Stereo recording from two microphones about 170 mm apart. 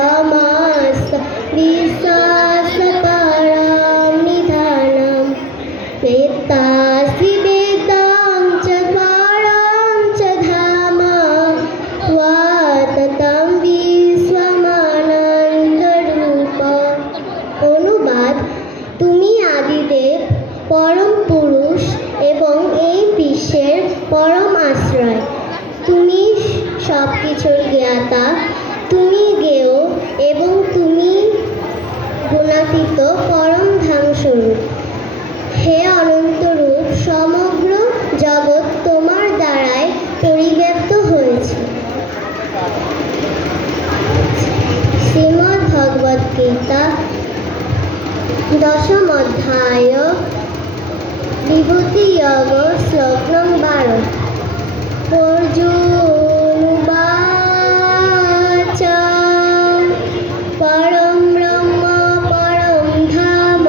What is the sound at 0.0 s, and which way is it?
Child singing, 70° right (ahead or behind).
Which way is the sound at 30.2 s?
65° right (ahead or behind).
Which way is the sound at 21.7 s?
70° right (ahead or behind).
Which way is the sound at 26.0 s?
70° right (ahead or behind).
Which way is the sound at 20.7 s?
65° right (ahead or behind).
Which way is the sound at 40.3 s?
60° right (ahead or behind).